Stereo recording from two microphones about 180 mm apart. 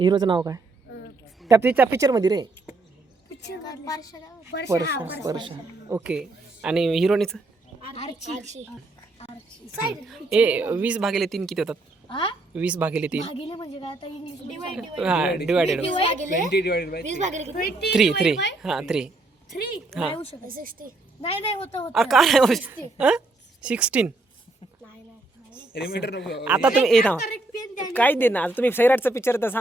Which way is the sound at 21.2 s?
30° left (ahead or behind).